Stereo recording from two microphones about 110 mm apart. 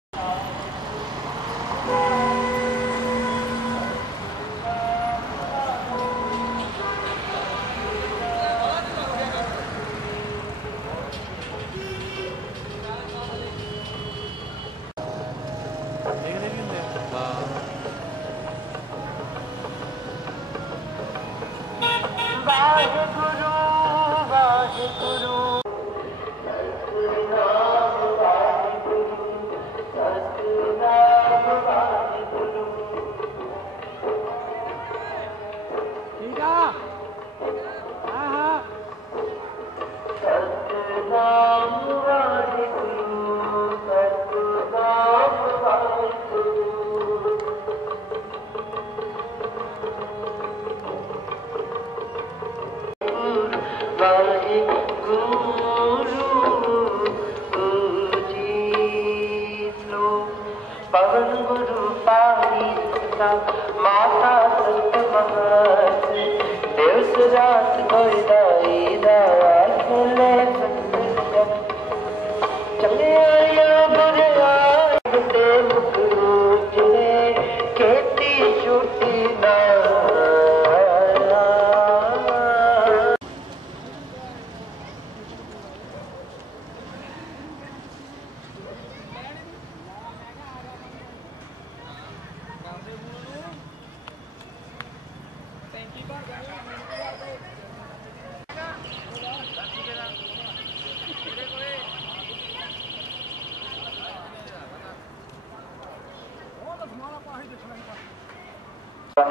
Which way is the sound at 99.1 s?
30° right (ahead or behind).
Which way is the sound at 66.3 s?
10° left (ahead or behind).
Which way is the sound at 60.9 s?
10° left (ahead or behind).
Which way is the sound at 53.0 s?
5° left (ahead or behind).